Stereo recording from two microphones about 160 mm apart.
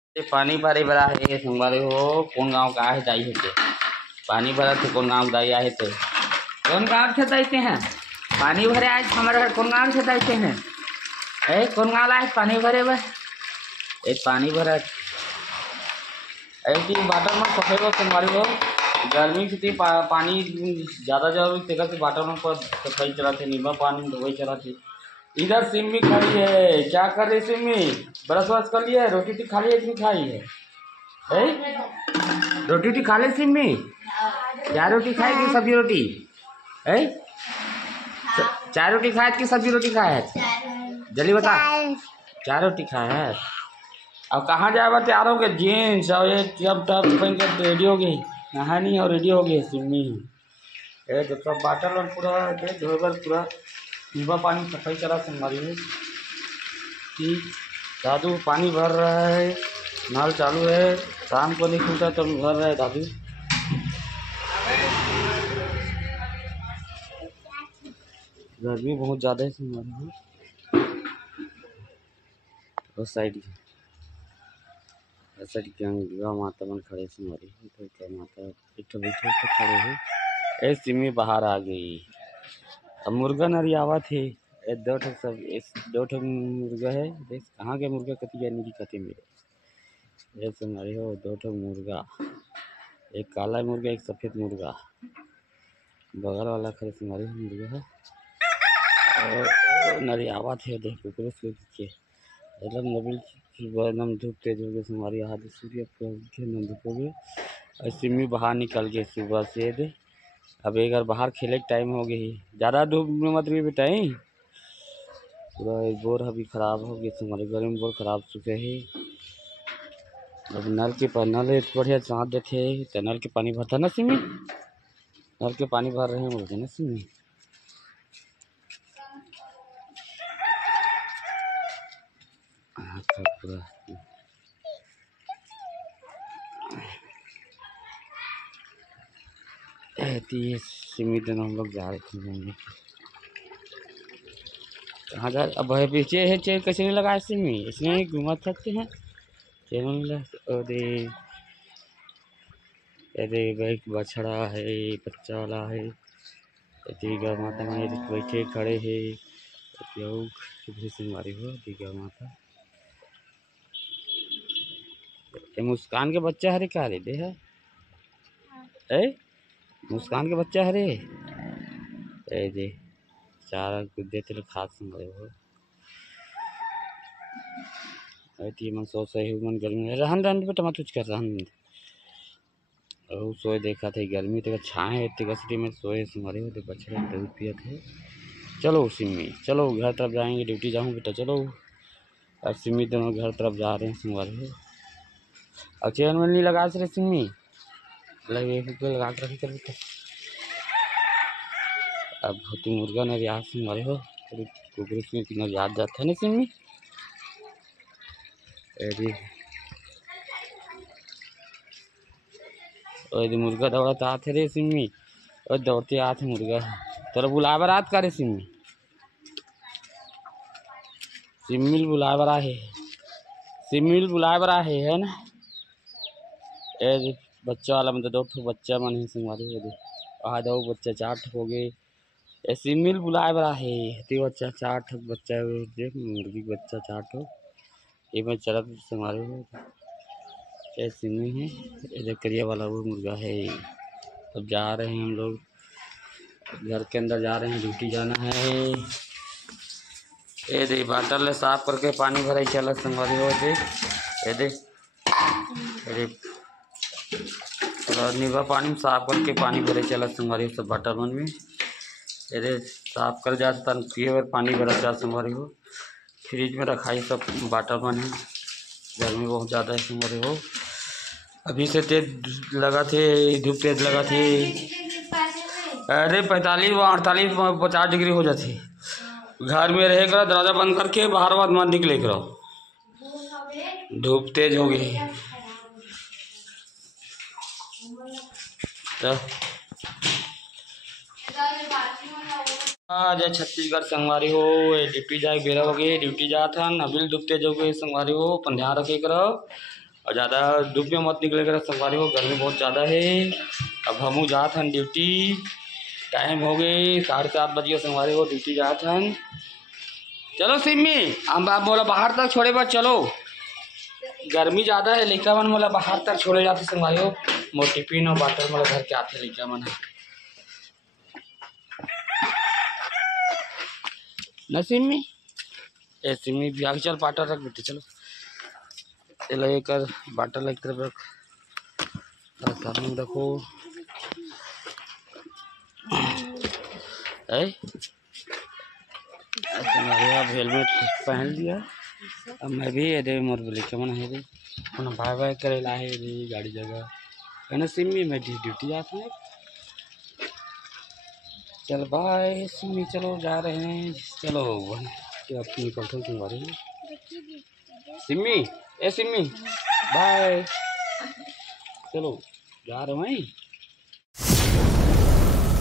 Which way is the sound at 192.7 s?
5° right (ahead or behind).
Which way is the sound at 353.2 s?
5° left (ahead or behind).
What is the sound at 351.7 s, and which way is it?
Speech, 25° left (ahead or behind).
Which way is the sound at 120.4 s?
20° right (ahead or behind).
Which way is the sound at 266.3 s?
Centre (ahead or behind).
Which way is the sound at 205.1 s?
10° right (ahead or behind).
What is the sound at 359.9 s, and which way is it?
Chicken, 20° left (ahead or behind).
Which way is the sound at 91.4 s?
5° right (ahead or behind).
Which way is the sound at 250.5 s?
10° right (ahead or behind).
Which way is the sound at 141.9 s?
20° right (ahead or behind).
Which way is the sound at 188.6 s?
Centre (ahead or behind).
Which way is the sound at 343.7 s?
5° left (ahead or behind).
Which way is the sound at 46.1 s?
5° right (ahead or behind).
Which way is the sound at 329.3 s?
20° right (ahead or behind).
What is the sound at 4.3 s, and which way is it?
Speech, 5° right (ahead or behind).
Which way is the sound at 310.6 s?
20° right (ahead or behind).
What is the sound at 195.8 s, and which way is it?
Speech, 15° right (ahead or behind).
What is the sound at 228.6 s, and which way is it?
Speech, 5° right (ahead or behind).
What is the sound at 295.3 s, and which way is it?
Speech, centre (ahead or behind).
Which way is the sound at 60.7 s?
Centre (ahead or behind).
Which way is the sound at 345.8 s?
Centre (ahead or behind).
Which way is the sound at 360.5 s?
Centre (ahead or behind).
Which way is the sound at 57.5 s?
5° right (ahead or behind).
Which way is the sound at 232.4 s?
Centre (ahead or behind).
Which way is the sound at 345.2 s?
15° left (ahead or behind).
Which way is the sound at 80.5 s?
5° right (ahead or behind).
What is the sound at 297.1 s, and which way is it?
A man's voice, 5° left (ahead or behind).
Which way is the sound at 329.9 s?
Centre (ahead or behind).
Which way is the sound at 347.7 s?
5° left (ahead or behind).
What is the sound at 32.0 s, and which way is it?
Music, 20° left (ahead or behind).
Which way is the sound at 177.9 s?
Centre (ahead or behind).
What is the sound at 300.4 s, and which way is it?
A man's voice, 20° left (ahead or behind).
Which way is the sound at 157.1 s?
Centre (ahead or behind).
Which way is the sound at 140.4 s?
5° right (ahead or behind).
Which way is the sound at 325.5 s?
Centre (ahead or behind).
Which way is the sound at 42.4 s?
5° right (ahead or behind).